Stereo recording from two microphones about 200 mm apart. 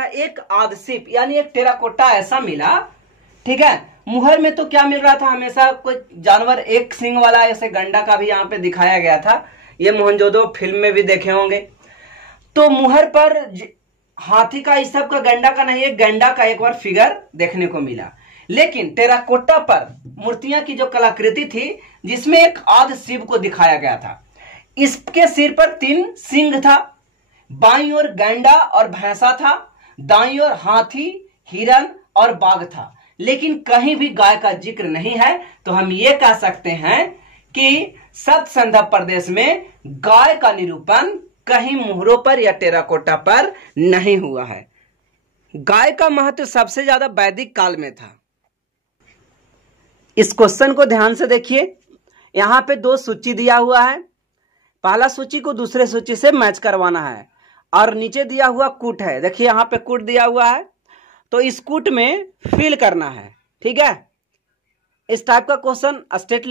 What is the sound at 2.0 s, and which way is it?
A woman's voice, 45° right (ahead or behind).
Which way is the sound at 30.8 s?
20° right (ahead or behind).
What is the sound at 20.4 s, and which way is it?
Speech, 25° right (ahead or behind).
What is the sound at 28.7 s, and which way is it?
A woman's voice, 50° right (ahead or behind).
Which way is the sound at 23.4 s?
45° right (ahead or behind).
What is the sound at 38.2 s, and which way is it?
A woman's voice, 50° right (ahead or behind).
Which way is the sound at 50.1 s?
10° right (ahead or behind).